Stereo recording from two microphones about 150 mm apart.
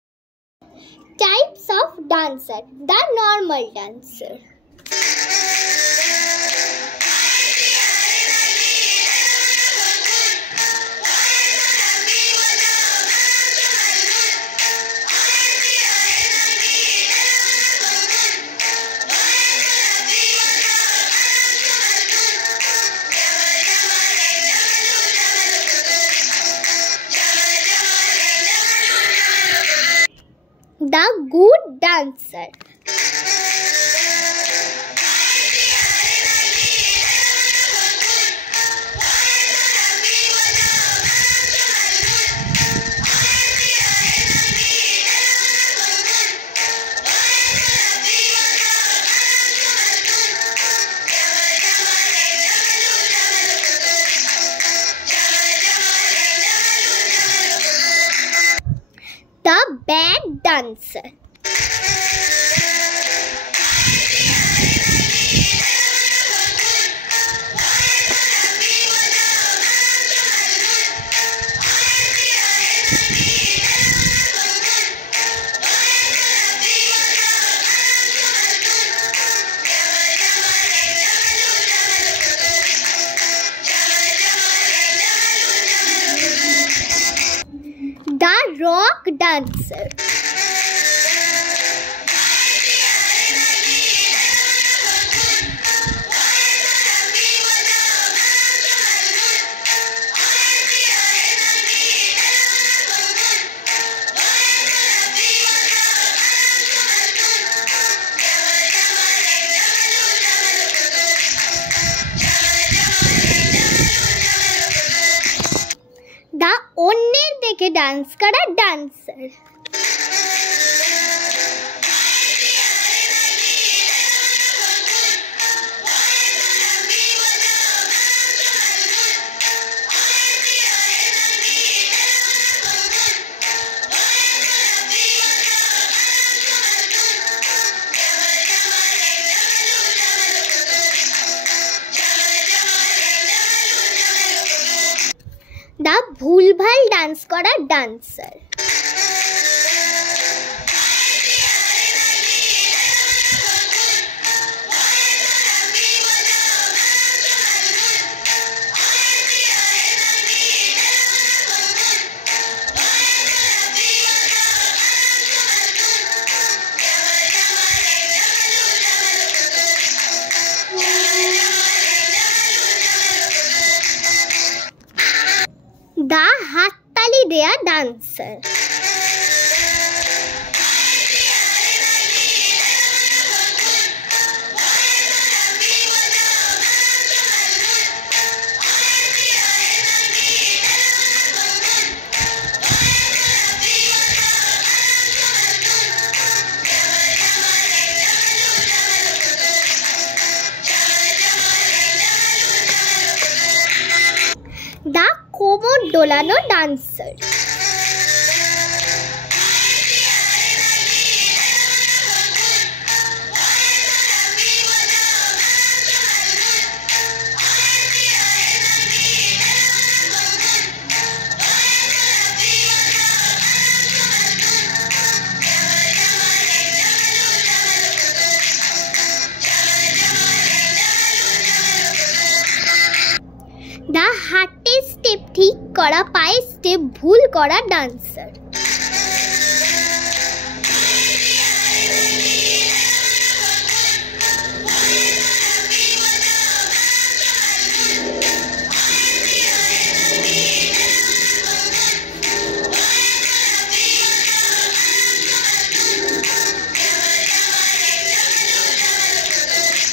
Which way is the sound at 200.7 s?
50° left (ahead or behind).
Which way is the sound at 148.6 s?
50° left (ahead or behind).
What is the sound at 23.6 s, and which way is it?
Music, 55° left (ahead or behind).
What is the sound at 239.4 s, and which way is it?
Music, 50° left (ahead or behind).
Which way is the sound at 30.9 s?
10° right (ahead or behind).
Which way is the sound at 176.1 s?
10° right (ahead or behind).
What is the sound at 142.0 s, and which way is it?
Music, 50° left (ahead or behind).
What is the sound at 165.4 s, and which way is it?
Music, 50° left (ahead or behind).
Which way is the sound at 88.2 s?
10° right (ahead or behind).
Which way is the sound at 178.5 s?
50° left (ahead or behind).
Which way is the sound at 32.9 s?
55° left (ahead or behind).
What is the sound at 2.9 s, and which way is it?
A child's voice, 25° right (ahead or behind).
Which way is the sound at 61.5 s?
55° left (ahead or behind).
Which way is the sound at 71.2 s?
55° left (ahead or behind).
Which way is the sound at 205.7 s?
10° right (ahead or behind).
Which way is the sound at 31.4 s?
10° right (ahead or behind).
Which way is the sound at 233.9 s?
5° right (ahead or behind).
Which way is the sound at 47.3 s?
55° left (ahead or behind).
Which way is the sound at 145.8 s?
5° right (ahead or behind).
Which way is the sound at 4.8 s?
55° left (ahead or behind).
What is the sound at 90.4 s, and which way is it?
Music, 55° left (ahead or behind).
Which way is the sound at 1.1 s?
25° right (ahead or behind).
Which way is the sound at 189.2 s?
50° left (ahead or behind).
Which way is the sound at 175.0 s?
60° left (ahead or behind).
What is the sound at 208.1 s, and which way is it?
Music, 50° left (ahead or behind).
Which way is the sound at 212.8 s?
50° left (ahead or behind).